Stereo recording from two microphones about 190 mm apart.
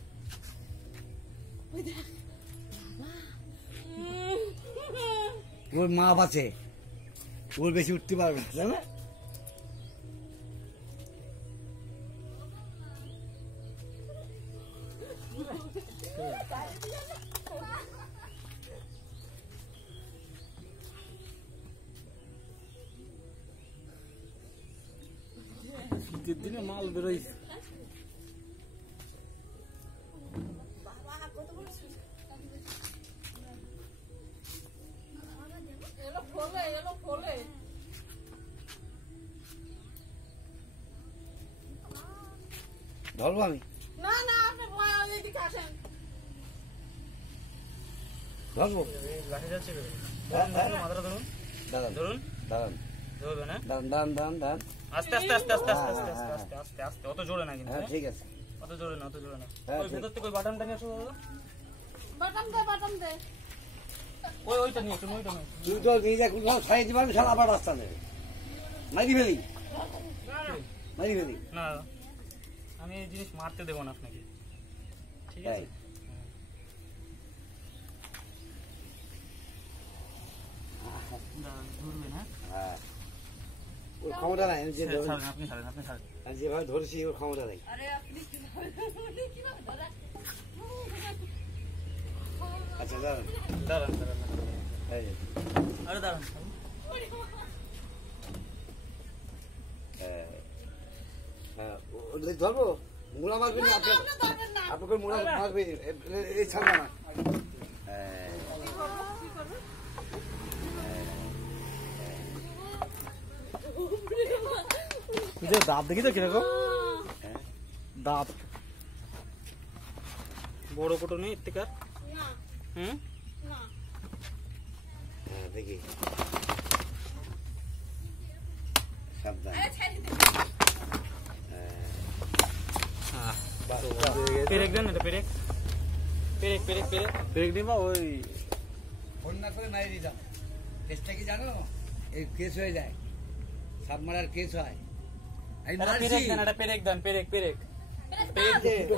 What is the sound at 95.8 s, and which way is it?
Speech, 10° right (ahead or behind).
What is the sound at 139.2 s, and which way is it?
Speech, 60° left (ahead or behind).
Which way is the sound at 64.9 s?
30° left (ahead or behind).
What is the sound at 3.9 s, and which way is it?
Whimper, 30° right (ahead or behind).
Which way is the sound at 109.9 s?
Centre (ahead or behind).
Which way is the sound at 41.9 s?
25° left (ahead or behind).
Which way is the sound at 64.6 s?
5° left (ahead or behind).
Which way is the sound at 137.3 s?
10° left (ahead or behind).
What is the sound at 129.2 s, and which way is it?
Speech, 50° left (ahead or behind).